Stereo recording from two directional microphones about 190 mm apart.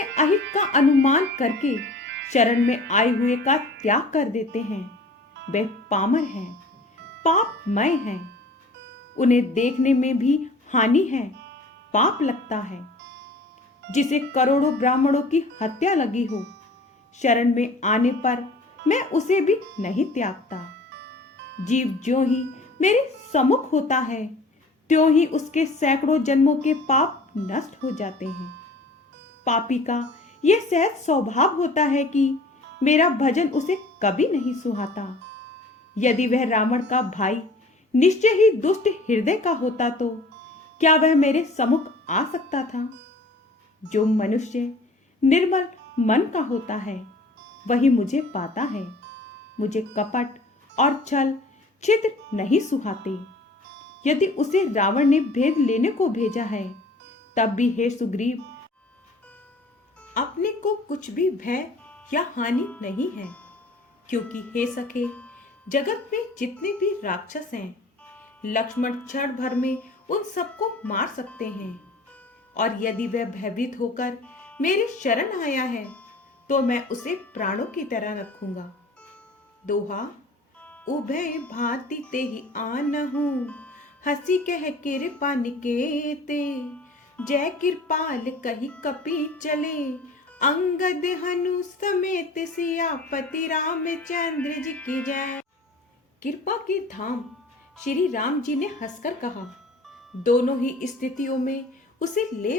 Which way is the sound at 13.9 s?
40° left (ahead or behind).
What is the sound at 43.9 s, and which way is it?
A woman's voice, 40° left (ahead or behind).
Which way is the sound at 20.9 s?
65° right (ahead or behind).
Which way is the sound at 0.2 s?
35° left (ahead or behind).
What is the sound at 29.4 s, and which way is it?
A woman's voice, 40° left (ahead or behind).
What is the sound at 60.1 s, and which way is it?
A woman's voice, 45° left (ahead or behind).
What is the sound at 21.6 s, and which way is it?
A woman's voice, 40° left (ahead or behind).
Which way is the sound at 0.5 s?
40° left (ahead or behind).